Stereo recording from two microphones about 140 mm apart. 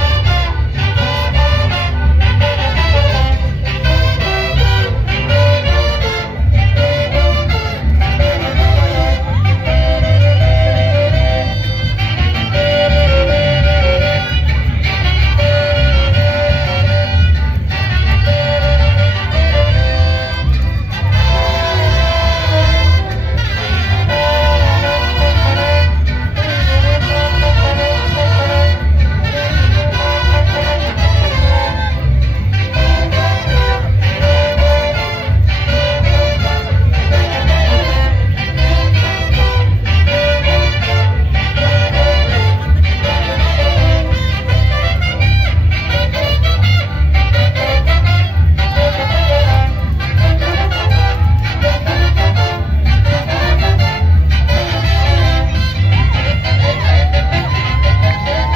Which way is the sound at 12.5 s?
20° right (ahead or behind).